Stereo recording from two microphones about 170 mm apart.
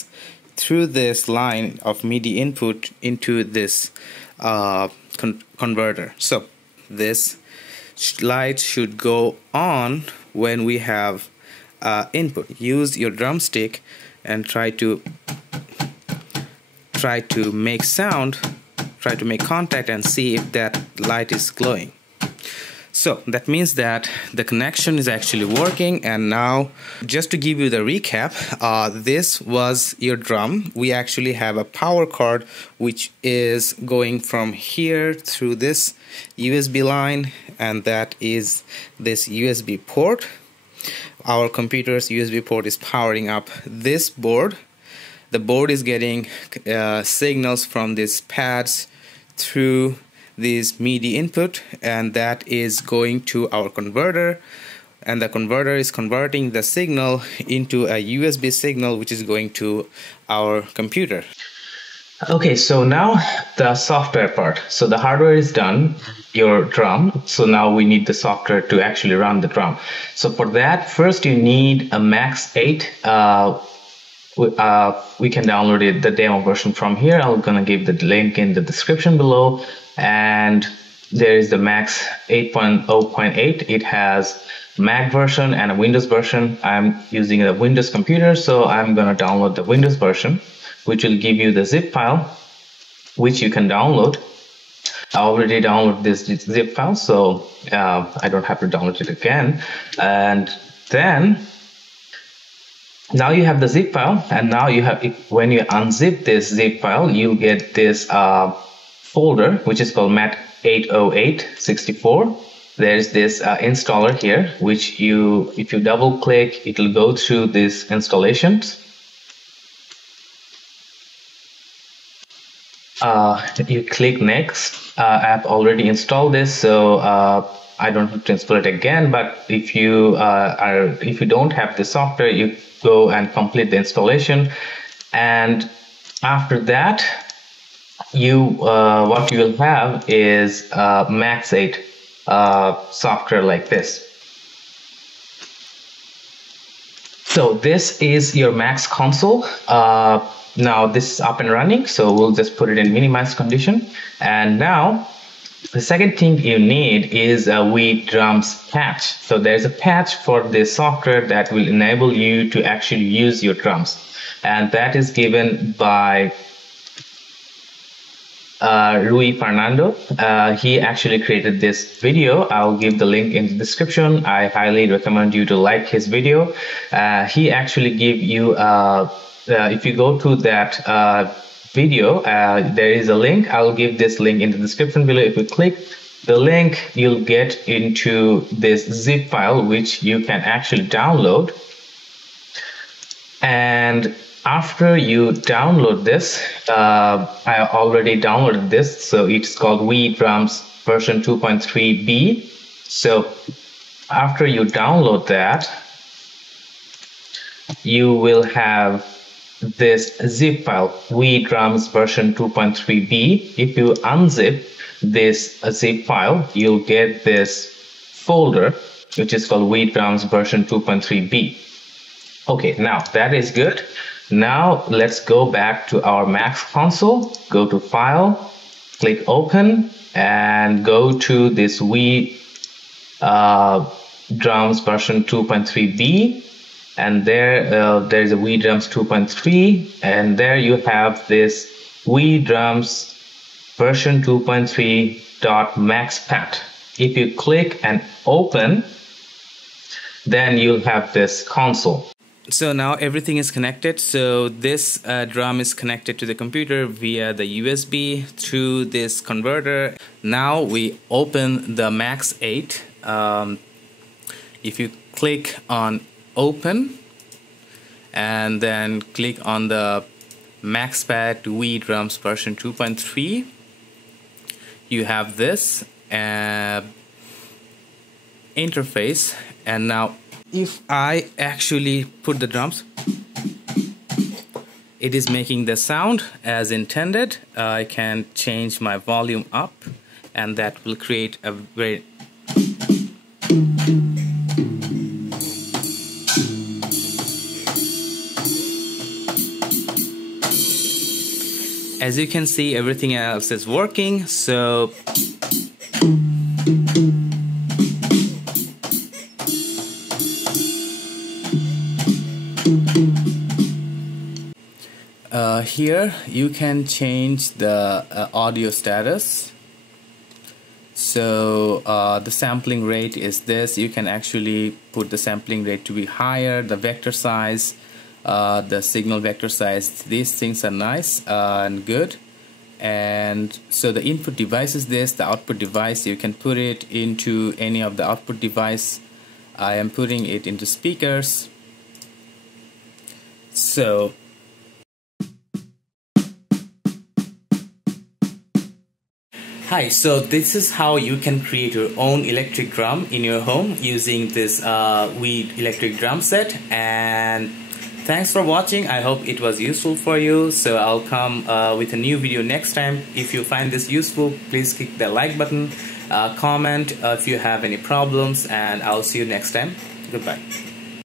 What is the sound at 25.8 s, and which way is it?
Speech, 5° right (ahead or behind).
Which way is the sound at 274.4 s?
5° left (ahead or behind).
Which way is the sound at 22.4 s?
Centre (ahead or behind).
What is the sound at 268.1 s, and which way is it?
Speech, centre (ahead or behind).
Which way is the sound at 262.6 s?
15° right (ahead or behind).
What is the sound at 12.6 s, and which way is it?
Speech, centre (ahead or behind).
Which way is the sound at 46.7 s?
Centre (ahead or behind).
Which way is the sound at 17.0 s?
5° left (ahead or behind).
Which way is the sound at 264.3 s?
Centre (ahead or behind).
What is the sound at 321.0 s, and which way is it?
Speech, 30° left (ahead or behind).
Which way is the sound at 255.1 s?
Centre (ahead or behind).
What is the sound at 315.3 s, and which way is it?
Speech, 25° left (ahead or behind).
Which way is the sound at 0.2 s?
10° left (ahead or behind).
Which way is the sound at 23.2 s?
5° right (ahead or behind).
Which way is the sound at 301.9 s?
10° left (ahead or behind).